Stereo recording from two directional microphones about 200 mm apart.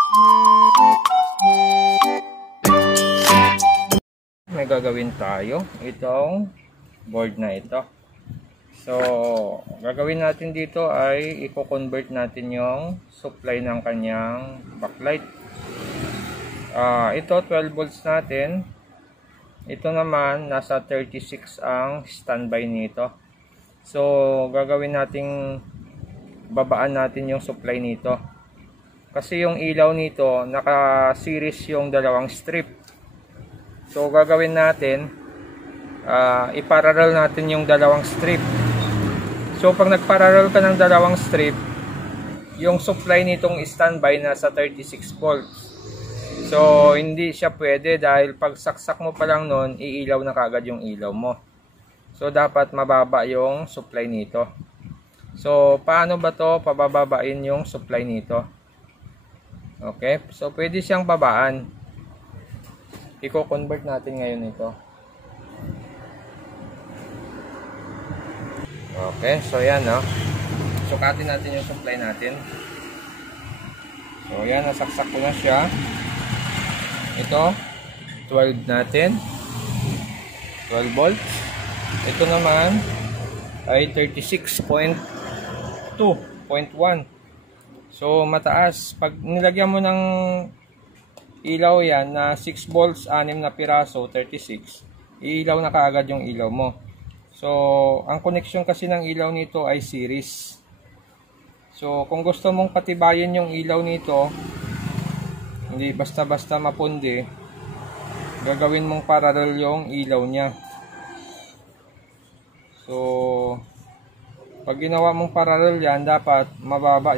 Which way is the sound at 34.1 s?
5° right (ahead or behind).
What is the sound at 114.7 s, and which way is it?
Speech, 30° right (ahead or behind).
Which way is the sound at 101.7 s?
30° right (ahead or behind).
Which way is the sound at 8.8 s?
Centre (ahead or behind).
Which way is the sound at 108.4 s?
30° right (ahead or behind).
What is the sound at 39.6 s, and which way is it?
Speech, centre (ahead or behind).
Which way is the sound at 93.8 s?
30° right (ahead or behind).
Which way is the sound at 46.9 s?
Centre (ahead or behind).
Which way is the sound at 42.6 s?
Centre (ahead or behind).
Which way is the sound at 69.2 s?
15° right (ahead or behind).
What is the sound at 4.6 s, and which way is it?
Speech, 5° right (ahead or behind).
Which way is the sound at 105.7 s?
30° right (ahead or behind).